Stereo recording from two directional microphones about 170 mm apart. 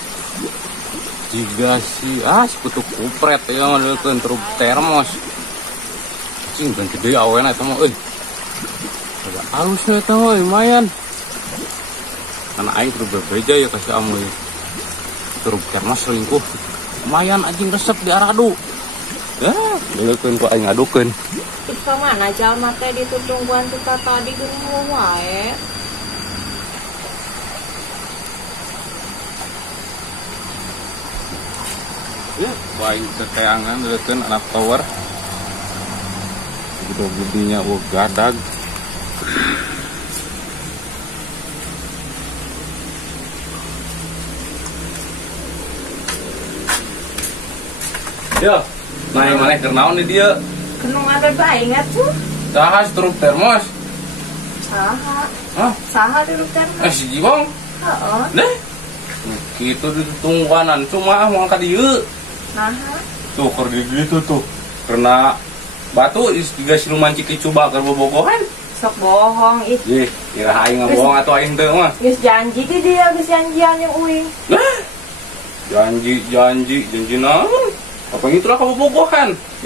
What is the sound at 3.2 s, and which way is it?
Speech, 30° right (ahead or behind).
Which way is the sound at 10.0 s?
30° right (ahead or behind).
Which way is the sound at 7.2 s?
30° right (ahead or behind).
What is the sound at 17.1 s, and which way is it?
Speech, 30° right (ahead or behind).